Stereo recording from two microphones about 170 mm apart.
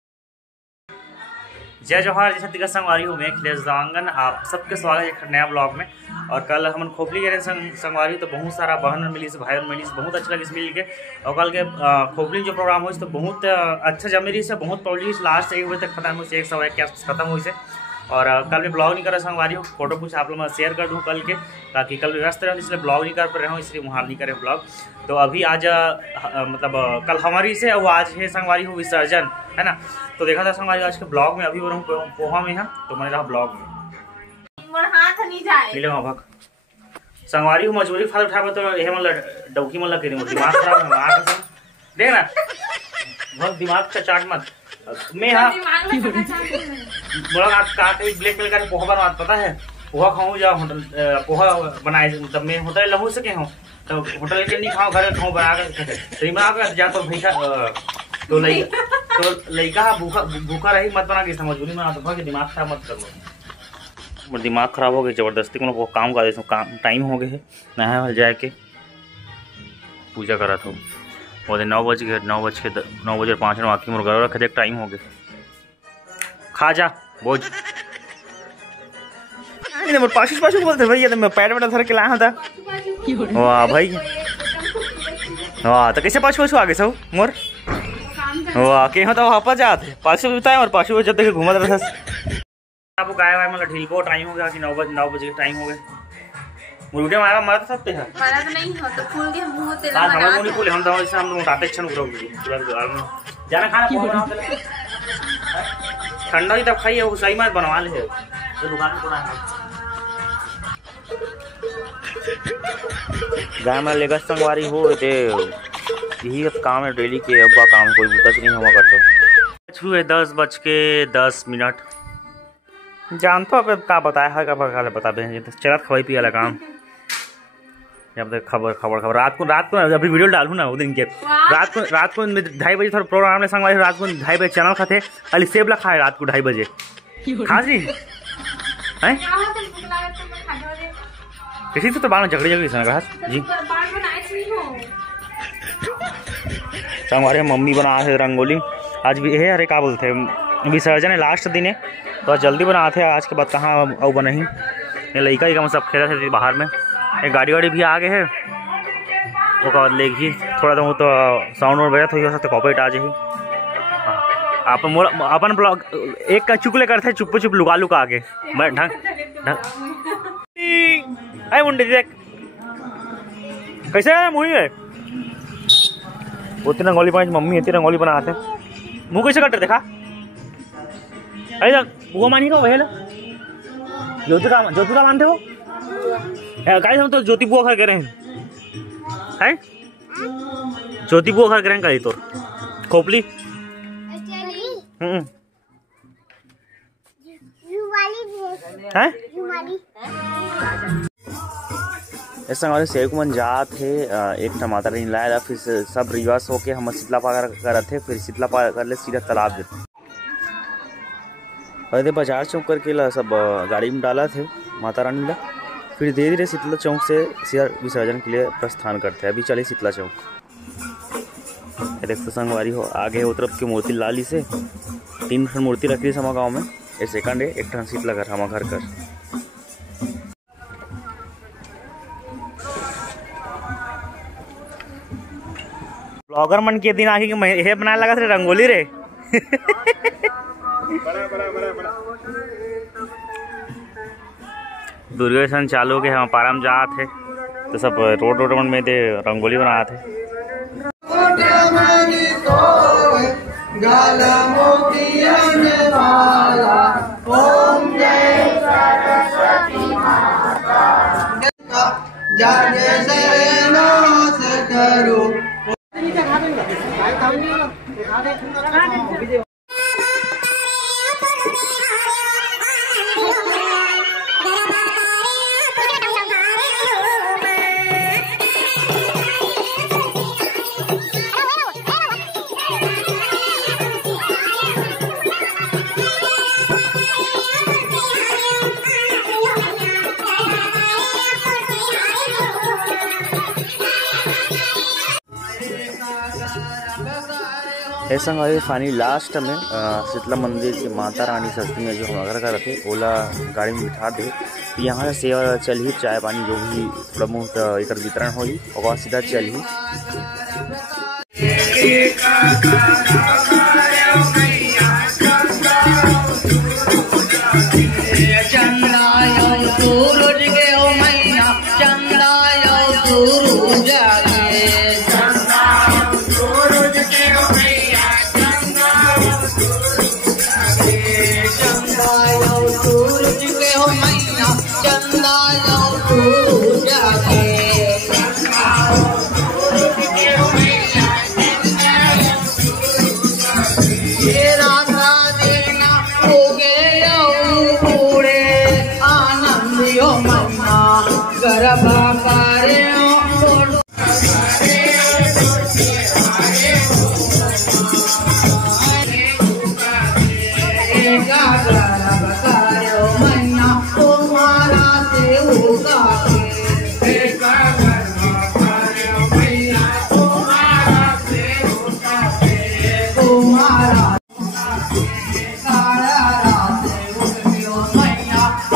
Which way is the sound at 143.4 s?
Centre (ahead or behind).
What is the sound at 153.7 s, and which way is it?
Speech, 75° left (ahead or behind).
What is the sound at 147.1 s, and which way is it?
A man's voice, centre (ahead or behind).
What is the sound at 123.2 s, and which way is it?
A man's voice, 10° right (ahead or behind).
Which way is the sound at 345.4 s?
55° right (ahead or behind).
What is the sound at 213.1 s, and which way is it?
Speech, centre (ahead or behind).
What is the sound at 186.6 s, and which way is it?
Speech, 55° right (ahead or behind).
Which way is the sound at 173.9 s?
5° right (ahead or behind).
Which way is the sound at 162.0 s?
10° left (ahead or behind).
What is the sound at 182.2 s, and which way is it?
Speech, 75° right (ahead or behind).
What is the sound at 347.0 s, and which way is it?
Music, 30° right (ahead or behind).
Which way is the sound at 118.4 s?
Centre (ahead or behind).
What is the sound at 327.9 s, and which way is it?
Music, 35° right (ahead or behind).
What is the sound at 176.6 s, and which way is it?
Speech, centre (ahead or behind).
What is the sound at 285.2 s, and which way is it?
Music, 35° right (ahead or behind).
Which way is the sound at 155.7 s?
5° right (ahead or behind).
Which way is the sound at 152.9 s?
15° left (ahead or behind).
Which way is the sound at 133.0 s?
Centre (ahead or behind).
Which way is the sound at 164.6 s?
Centre (ahead or behind).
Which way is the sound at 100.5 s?
Centre (ahead or behind).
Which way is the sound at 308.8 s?
Centre (ahead or behind).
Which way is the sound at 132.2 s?
20° right (ahead or behind).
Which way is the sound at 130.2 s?
30° right (ahead or behind).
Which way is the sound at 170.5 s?
Centre (ahead or behind).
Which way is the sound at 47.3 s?
Centre (ahead or behind).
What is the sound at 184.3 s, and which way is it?
Speech, 85° right.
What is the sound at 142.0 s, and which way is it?
Speech, 20° right (ahead or behind).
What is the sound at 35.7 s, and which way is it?
A man's voice, centre (ahead or behind).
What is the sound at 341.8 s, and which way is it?
Music, 75° right (ahead or behind).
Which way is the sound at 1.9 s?
Centre (ahead or behind).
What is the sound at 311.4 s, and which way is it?
Music, 90° right.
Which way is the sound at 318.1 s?
90° right.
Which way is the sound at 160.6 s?
10° left (ahead or behind).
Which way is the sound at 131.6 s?
Centre (ahead or behind).